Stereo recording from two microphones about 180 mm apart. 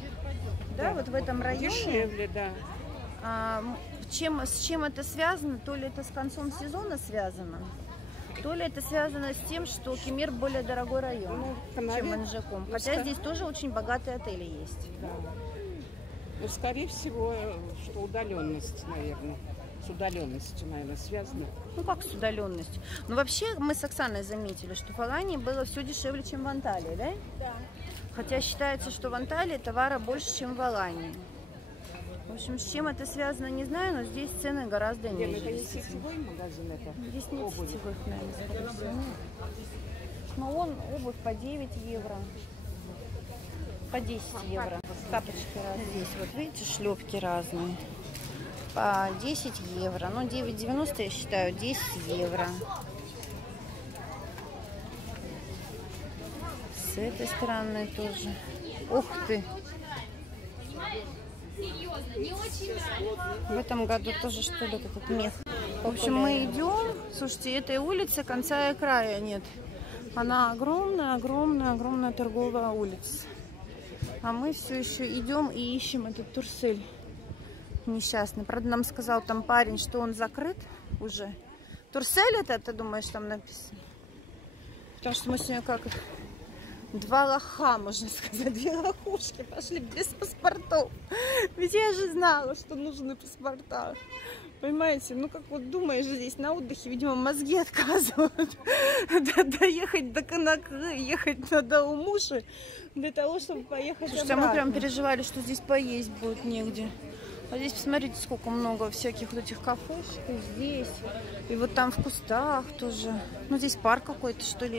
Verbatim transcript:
Да, вот в этом районе. Дешевле, да. А, чем, с чем это связано? То ли это с концом сезона связано, то ли это связано с тем, что Кемер более дорогой район, ну, чем Инжиком. Хотя ну, здесь тоже очень богатые отели есть. Да. Ну, скорее всего, что удаленность, наверное. С удаленностью, наверное, связано. Ну, как с удаленностью? Ну, вообще, мы с Оксаной заметили, что в Алании было все дешевле, чем в Анталии, да? Да. Хотя считается, что в Анталии товара больше, чем в Алании. В общем, с чем это связано, не знаю, но здесь цены гораздо ниже. Это не сетевой магазин, это? Здесь нет обувь. Сетевых, наверное, скорее всего. Но он обувь по девять евро. По десять евро. Тапочки разные. Здесь вот, видите, шлепки разные. По десять евро. Ну, девять девяносто, я считаю, десять евро. С этой стороны тоже. Ух ты! В этом году тоже, что ли, этот мех. В общем, мы идем. Слушайте, этой улицы конца и края нет. Она огромная, огромная, огромная торговая улица. А мы все еще идем и ищем этот Турсель несчастный. Правда, нам сказал там парень, что он закрыт уже. Турсель это, ты думаешь, там написано? Потому что мы сегодня как два лоха, можно сказать, две лохушки пошли без паспортов. Ведь я же знала, что нужны паспорта. Понимаете? Ну, как вот думаешь, здесь на отдыхе, видимо, мозги отказывают. Доехать до Конакры, ехать надо у мужа для того, чтобы поехать Слушайте, обратно. А мы прям переживали, что здесь поесть будет негде. А здесь, посмотрите, сколько много всяких вот этих кафешек. И здесь, и вот там в кустах тоже. Ну, здесь парк какой-то, что ли.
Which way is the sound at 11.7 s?
30° left (ahead or behind).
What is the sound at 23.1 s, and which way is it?
Speech, 5° left (ahead or behind).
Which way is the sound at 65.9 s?
10° left (ahead or behind).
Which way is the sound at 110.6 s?
55° left (ahead or behind).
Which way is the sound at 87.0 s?
20° left (ahead or behind).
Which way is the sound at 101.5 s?
25° left (ahead or behind).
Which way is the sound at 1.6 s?
35° left (ahead or behind).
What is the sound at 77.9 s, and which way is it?
A woman's voice, 20° left (ahead or behind).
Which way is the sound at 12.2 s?
10° left (ahead or behind).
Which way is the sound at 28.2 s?
10° left (ahead or behind).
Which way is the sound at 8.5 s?
10° left (ahead or behind).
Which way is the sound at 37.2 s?
10° left (ahead or behind).